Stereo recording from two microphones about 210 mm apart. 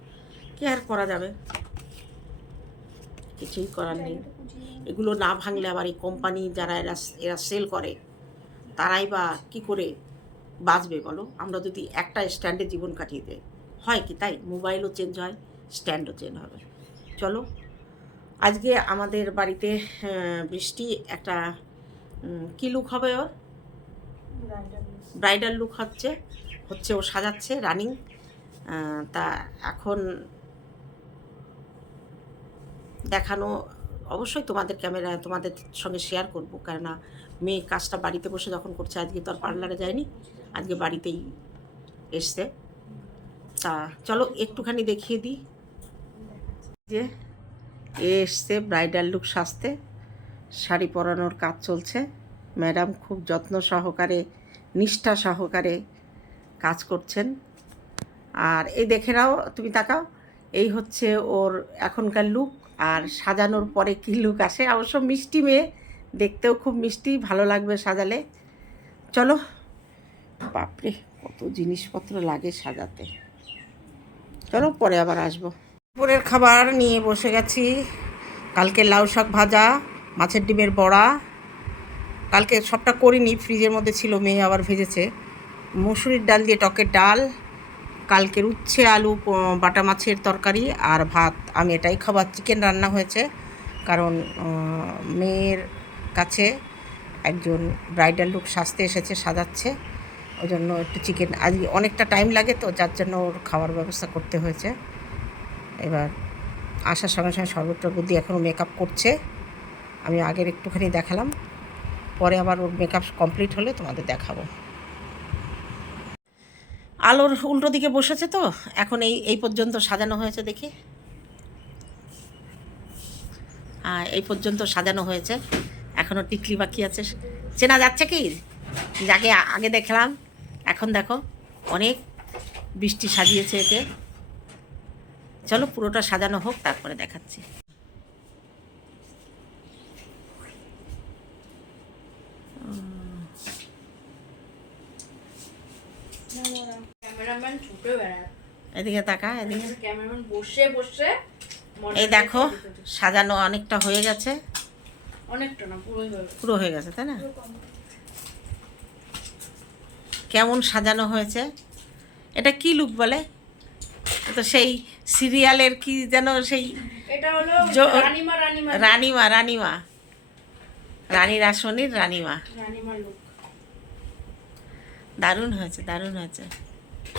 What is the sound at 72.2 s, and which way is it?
Speech, 5° right (ahead or behind).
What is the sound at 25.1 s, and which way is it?
Speech, centre (ahead or behind).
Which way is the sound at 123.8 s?
5° right (ahead or behind).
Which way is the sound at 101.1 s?
15° right (ahead or behind).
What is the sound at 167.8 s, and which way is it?
A woman's voice, 5° right (ahead or behind).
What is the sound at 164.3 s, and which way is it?
A woman's voice, 5° right (ahead or behind).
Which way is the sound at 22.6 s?
Centre (ahead or behind).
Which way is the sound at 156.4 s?
Centre (ahead or behind).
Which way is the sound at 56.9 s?
10° right (ahead or behind).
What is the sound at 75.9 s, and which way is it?
Speech, 15° right (ahead or behind).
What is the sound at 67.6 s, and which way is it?
Speech, 15° right (ahead or behind).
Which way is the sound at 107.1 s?
15° right (ahead or behind).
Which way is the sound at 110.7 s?
10° right (ahead or behind).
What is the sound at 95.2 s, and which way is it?
A woman's voice, 15° right (ahead or behind).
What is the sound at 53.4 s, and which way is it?
Speech, 20° right (ahead or behind).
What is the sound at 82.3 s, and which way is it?
Speech, 15° right (ahead or behind).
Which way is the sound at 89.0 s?
15° right (ahead or behind).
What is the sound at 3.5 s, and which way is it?
A woman's voice, 5° right (ahead or behind).